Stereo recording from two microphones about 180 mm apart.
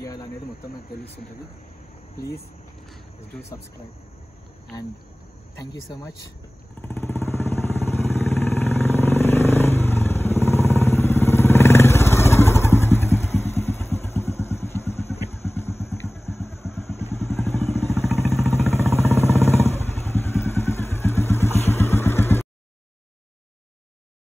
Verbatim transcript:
చేయాలనేది మొత్తం నాకు తెలుస్తుంటుంది. Please do subscribe and thank you so much.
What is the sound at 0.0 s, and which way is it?
Cricket, 20° left (ahead or behind).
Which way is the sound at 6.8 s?
10° left (ahead or behind).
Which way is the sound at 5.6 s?
25° left (ahead or behind).